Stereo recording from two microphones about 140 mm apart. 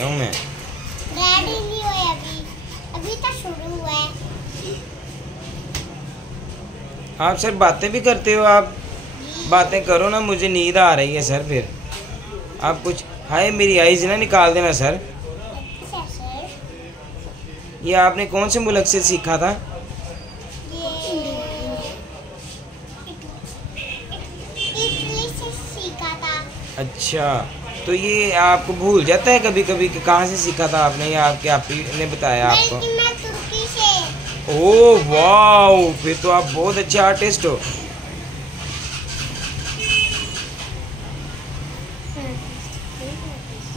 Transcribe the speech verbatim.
मैं रेडी नहीं हुए अभी अभी तो शुरू हुआ है। आप सर बातें भी करते हो, आप बातें करो ना, मुझे नींद आ रही है सर। फिर आप कुछ हाय मेरी आईज ना निकाल देना सर। अच्छा सर। ये आपने कौन से मुल्क से सीखा था? ये इटली से सीखा था। अच्छा, तो ये आपको भूल जाता है कभी कभी कि कहाँ से सीखा था आपने, या आपके आप ही ने बताया आपको? मैं तुर्की से। ओह वाह, फिर तो आप बहुत अच्छे आर्टिस्ट हो।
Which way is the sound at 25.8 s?
35° left (ahead or behind).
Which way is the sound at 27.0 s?
10° right (ahead or behind).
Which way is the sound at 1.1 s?
30° left (ahead or behind).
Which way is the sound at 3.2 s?
35° left (ahead or behind).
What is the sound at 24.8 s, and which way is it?
Child singing, 35° left (ahead or behind).